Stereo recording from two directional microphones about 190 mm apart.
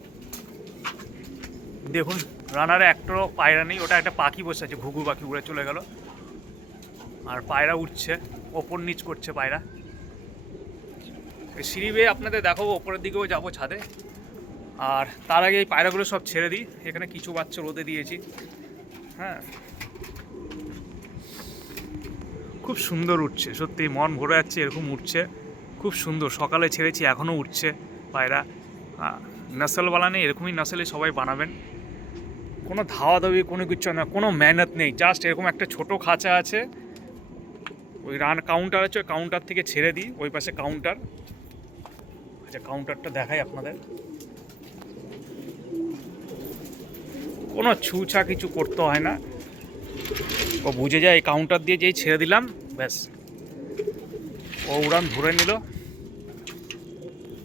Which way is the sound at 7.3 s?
5° left (ahead or behind).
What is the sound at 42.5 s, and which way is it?
Speech, 15° left (ahead or behind).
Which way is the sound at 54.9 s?
10° left (ahead or behind).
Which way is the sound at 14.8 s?
5° left (ahead or behind).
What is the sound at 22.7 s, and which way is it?
Speech, 15° left (ahead or behind).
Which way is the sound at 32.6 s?
15° left (ahead or behind).